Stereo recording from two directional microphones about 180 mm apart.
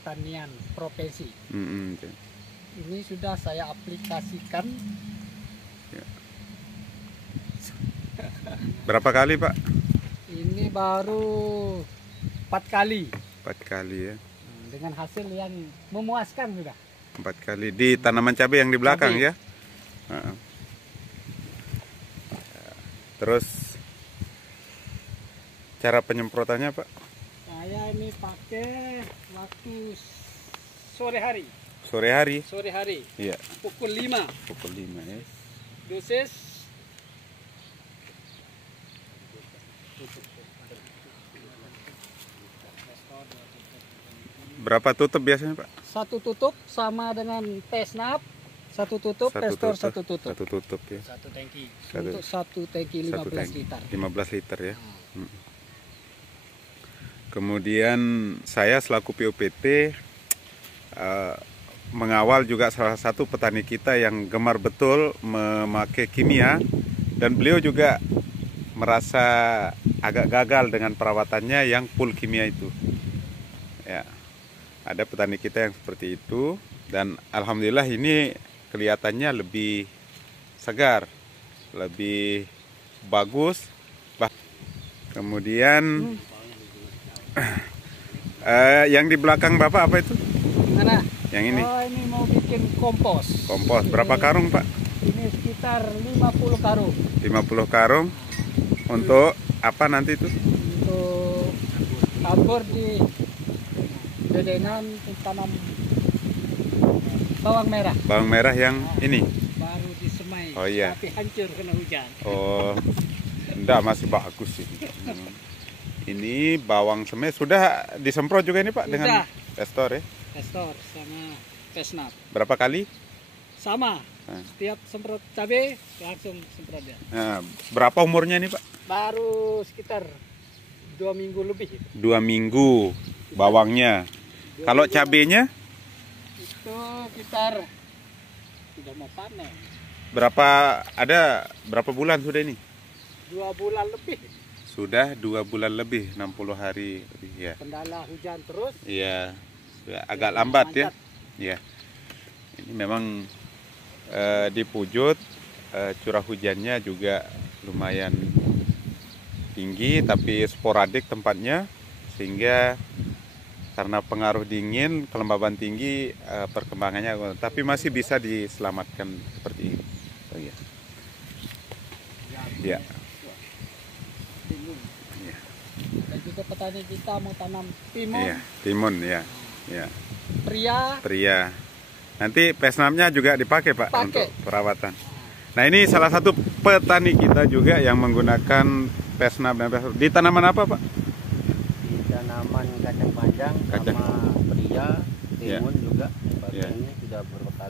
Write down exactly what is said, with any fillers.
Pertanian Provinsi. Mm-hmm. Ini sudah saya aplikasikan. Ya. Berapa kali, Pak? Ini baru empat kali. Empat kali ya. Dengan hasil yang memuaskan sudah. Empat kali di tanaman cabai yang di belakang cabai. Ya. Nah. Terus cara penyemprotannya, Pak? Saya ini pakai waktu sore hari. Sore hari? Sore hari. Iya. Pukul lima. Pukul lima ya. Dosis berapa tutup biasanya, Pak? Satu tutup sama dengan T-snap. Satu tutup, Pestor satu tutup. Satu tutup ya. Satu tangki. Satu. Untuk satu tangki lima belas liter. lima belas liter ya. Hmm. Hmm. Kemudian saya selaku P O P T uh, mengawal juga salah satu petani kita yang gemar betul memakai kimia, dan beliau juga merasa agak gagal dengan perawatannya yang full kimia itu. Ya, ada petani kita yang seperti itu, dan alhamdulillah ini kelihatannya lebih segar, lebih bagus. Kemudian eh, yang di belakang Bapak apa itu? Mana? Yang ini? Oh, ini mau bikin kompos. Kompos. Berapa ini, karung, Pak? Ini sekitar lima puluh karung. lima puluh karung. Untuk apa nanti itu? Untuk tabur di dedenan tanam bawang merah. Bawang merah yang nah, ini? Baru disemai. Oh iya. Tapi hancur kena hujan. Oh, enggak, masih bagus ini. Ini bawang semai sudah disemprot juga ini, Pak? Sudah. Dengan Pestor ya? Pestor sama T-snap. Berapa kali? Sama. Nah. Setiap semprot cabai langsung semprot ya. Nah, berapa umurnya ini, Pak? Baru sekitar dua minggu lebih. Dua minggu bawangnya. Dua Kalau minggu cabainya? Itu sekitar sudah mau panen. Berapa ada berapa bulan sudah ini? Dua bulan lebih. Sudah dua bulan lebih, enam puluh hari lebih ya. Kendala hujan terus. Iya. Agak lambat ya. Ya. Ini memang uh, di Pujut uh, curah hujannya juga lumayan tinggi, tapi sporadik tempatnya, sehingga karena pengaruh dingin, kelembaban tinggi, uh, perkembangannya, tapi masih bisa diselamatkan seperti ini. Oh, ya. Ya. Ya. Dan juga petani kita mau tanam timun. Iya, timun ya. Ya. Pria. Pria. Nanti pesnamnya juga dipakai, Pak, Pake. Untuk perawatan. Nah, ini salah satu petani kita juga yang menggunakan pesnam dan pesnam. Di tanaman apa, Pak? Di tanaman kacang panjang, kacang. Sama pria, timun ya. Juga. Ya. Ini sudah berapa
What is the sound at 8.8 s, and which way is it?
A man's voice, 5° left (ahead or behind).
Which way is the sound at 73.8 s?
5° left (ahead or behind).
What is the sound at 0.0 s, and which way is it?
A man's voice, centre (ahead or behind).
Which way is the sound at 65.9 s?
5° left (ahead or behind).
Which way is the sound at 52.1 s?
10° left (ahead or behind).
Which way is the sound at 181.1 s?
10° left (ahead or behind).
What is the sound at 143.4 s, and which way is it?
Speech, 20° left (ahead or behind).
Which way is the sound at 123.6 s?
50° left (ahead or behind).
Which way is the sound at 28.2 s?
55° left (ahead or behind).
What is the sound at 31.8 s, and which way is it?
Speech, 10° left (ahead or behind).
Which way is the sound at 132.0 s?
10° left (ahead or behind).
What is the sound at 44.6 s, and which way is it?
Speech, 5° left (ahead or behind).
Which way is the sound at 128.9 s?
25° left (ahead or behind).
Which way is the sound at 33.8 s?
65° left (ahead or behind).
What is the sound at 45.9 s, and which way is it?
Speech, 10° left (ahead or behind).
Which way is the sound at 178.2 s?
5° left (ahead or behind).